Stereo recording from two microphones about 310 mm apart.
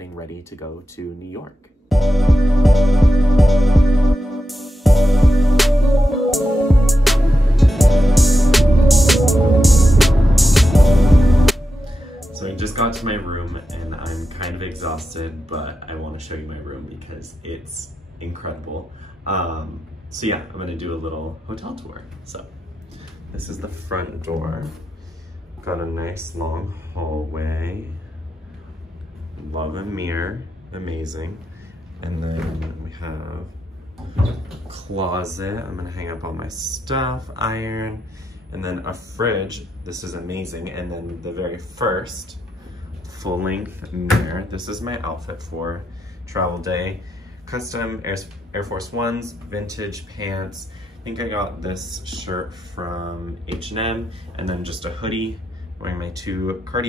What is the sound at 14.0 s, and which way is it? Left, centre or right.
Speech, centre.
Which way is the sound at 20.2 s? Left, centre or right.
Right.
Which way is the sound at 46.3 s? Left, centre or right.
Centre.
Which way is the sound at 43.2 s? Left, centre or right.
Centre.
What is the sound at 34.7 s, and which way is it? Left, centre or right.
Speech, centre.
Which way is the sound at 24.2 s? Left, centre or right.
Centre.